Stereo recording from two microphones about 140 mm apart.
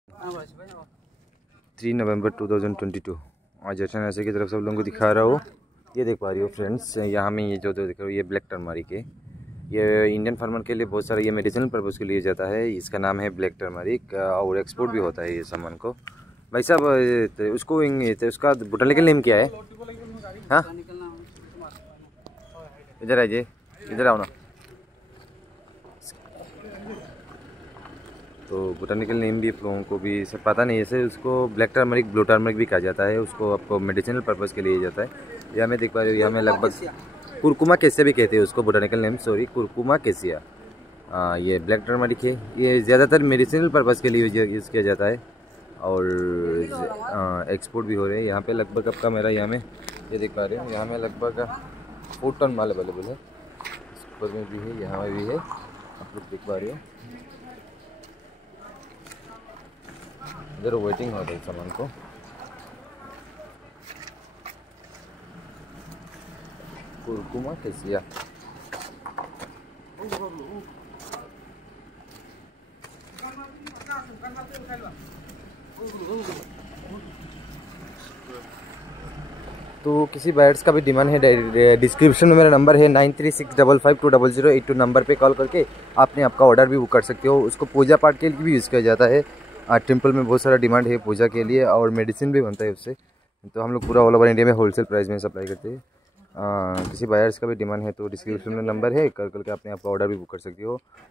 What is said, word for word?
Three नवंबर two thousand twenty two आज अर्चना ऐसे की तरफ सब लोगों को दिखा रहा हूँ। ये देख पा रही हो फ्रेंड्स, यहाँ में ये जो जो दिख रहा हूँ ये ब्लैक टर्मरिक है। ये इंडियन फार्मर के लिए बहुत सारा ये मेडिसिनल पर्पज़ के लिए जाता है। इसका नाम है ब्लैक टर्मरिक और एक्सपोर्ट भी होता है ये सामान को। भाई साहब उसको उसका बोटैनिकल नेम क्या है? हाँ इधर आइए, इधर आओ ना। तो बोटैनिकल नेम भी आप लोगों को भी सब पता नहीं है। ऐसे उसको ब्लैक टर्मरिक ब्लू टर्मरिक भी कहा जाता है। उसको आपको मेडिसिनल पर्पज़ के लिए जाता है। यहाँ में देख पा रहे हो, यहाँ में लगभग कुरकुमा कैसिया भी कहते हैं उसको, botanical name sorry curcuma cassia. आ, ये ब्लैक टर्मरिक है। ये ज़्यादातर मेडिसिनल पर्पज़ के लिए यूज़ किया जाता है और एक्सपोर्ट भी हो रहे हैं। यहाँ पे लगभग आपका मेरा यहाँ में ये देख पा रहे हो, यहाँ में लगभग फोर टन माल अवेलेबल है। इस पर में भी है, यहाँ में भी है, आप लोग देख पा रहे हो। इधर वेटिंग होता है सामान को। कुरकुमा कैसिया तो किसी बायर्स का भी डिमांड है, डिस्क्रिप्शन में मेरा नंबर है nine three six double five to double zero eight to number पे कॉल करके आपने आपका ऑर्डर भी बुक कर सकते हो। उसको पूजा पाठ के लिए भी यूज़ किया जाता है। टेम्पल में बहुत सारा डिमांड है पूजा के लिए और मेडिसिन भी बनता है उससे। तो हम लोग पूरा ऑल ओवर इंडिया में होलसेल प्राइस में सप्लाई करते हैं। किसी बायर्स का भी डिमांड है तो डिस्क्रिप्शन में नंबर है, कर करके आपने आपका ऑर्डर भी बुक कर सकते हो।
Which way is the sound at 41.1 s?
25° left (ahead or behind).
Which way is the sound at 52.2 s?
40° left (ahead or behind).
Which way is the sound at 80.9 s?
30° left (ahead or behind).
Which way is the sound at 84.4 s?
20° left (ahead or behind).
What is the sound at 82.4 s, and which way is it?
Speech, 40° left (ahead or behind).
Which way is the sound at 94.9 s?
15° left (ahead or behind).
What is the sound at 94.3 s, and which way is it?
Speech, 25° left (ahead or behind).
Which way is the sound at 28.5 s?
20° left (ahead or behind).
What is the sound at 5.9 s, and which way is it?
Speech, 20° left (ahead or behind).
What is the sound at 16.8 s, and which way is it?
Speech, 5° left (ahead or behind).